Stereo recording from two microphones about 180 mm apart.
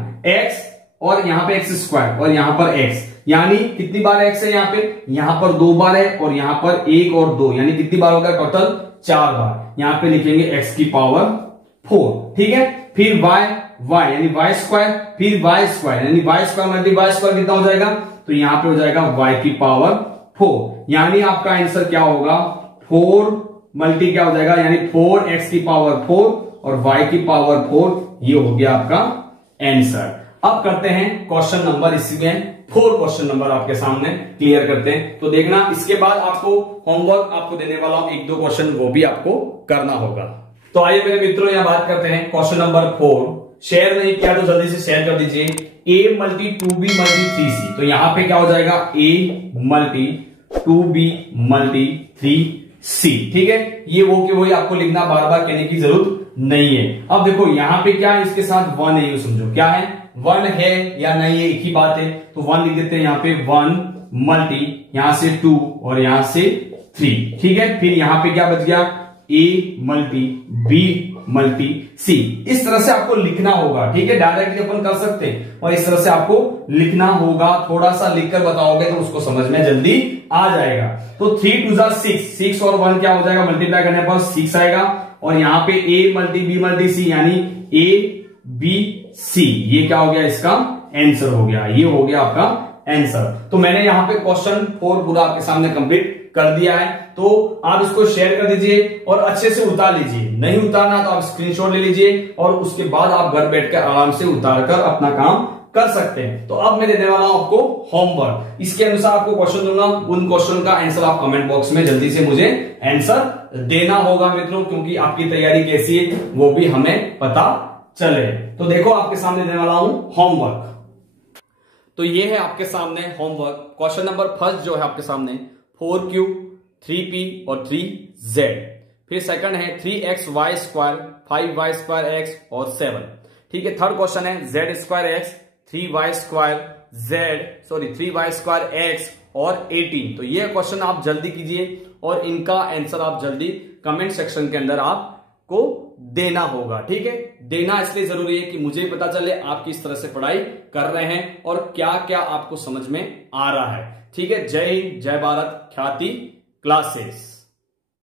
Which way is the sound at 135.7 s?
20° right (ahead or behind).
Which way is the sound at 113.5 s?
30° right (ahead or behind).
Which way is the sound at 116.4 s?
30° right (ahead or behind).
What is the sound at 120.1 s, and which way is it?
Speech, 35° right (ahead or behind).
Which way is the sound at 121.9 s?
25° right (ahead or behind).